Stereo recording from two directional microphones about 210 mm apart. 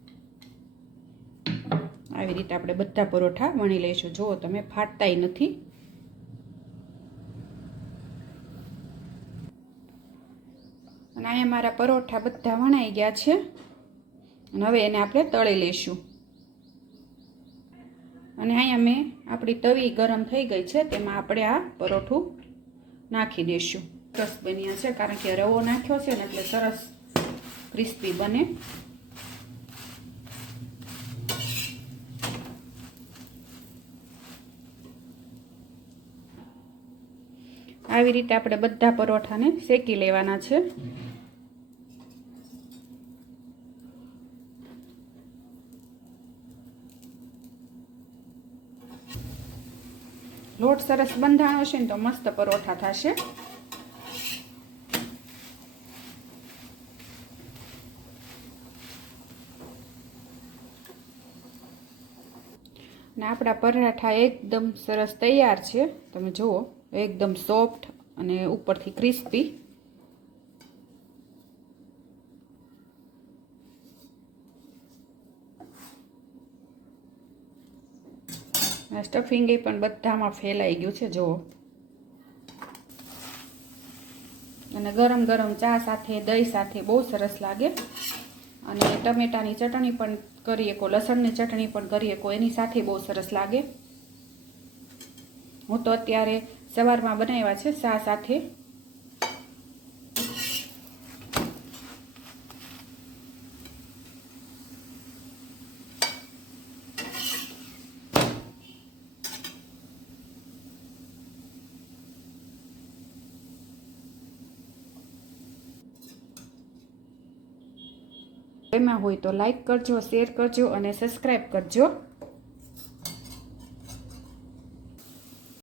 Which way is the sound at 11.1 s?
35° right (ahead or behind).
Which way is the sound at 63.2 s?
35° right (ahead or behind).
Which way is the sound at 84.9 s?
30° right (ahead or behind).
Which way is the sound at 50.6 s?
35° right (ahead or behind).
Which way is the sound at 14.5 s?
30° right (ahead or behind).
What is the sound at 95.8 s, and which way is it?
A woman's voice, 30° right (ahead or behind).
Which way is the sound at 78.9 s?
35° right (ahead or behind).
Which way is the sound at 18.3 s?
35° right (ahead or behind).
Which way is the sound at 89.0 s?
30° right (ahead or behind).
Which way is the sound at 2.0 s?
30° right (ahead or behind).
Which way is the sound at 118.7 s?
30° right (ahead or behind).